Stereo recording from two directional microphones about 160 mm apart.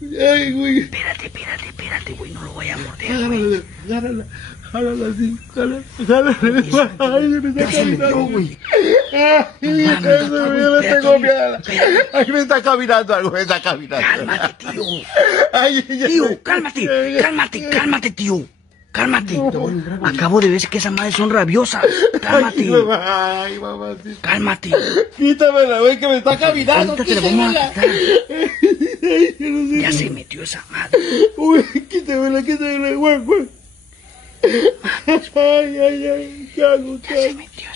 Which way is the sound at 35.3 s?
30° right (ahead or behind).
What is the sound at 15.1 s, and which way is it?
A man's voice, 30° right (ahead or behind).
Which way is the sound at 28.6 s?
35° right (ahead or behind).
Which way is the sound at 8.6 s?
60° right (ahead or behind).